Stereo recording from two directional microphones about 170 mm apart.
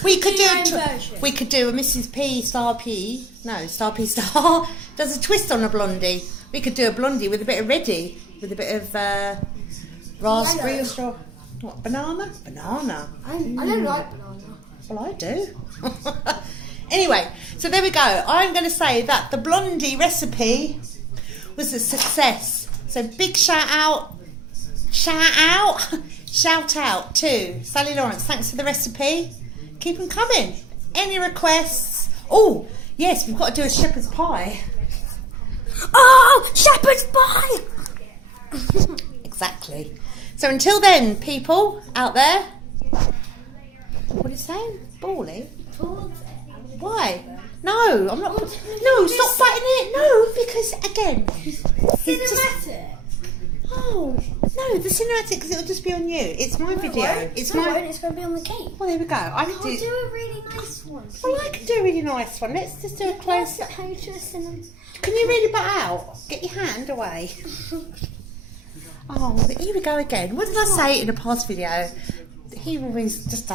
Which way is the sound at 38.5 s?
Centre (ahead or behind).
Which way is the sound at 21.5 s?
Centre (ahead or behind).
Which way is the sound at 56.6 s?
20° left (ahead or behind).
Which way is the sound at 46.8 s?
5° left (ahead or behind).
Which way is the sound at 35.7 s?
15° left (ahead or behind).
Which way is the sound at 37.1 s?
25° left (ahead or behind).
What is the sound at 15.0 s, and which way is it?
A woman's voice, 10° left (ahead or behind).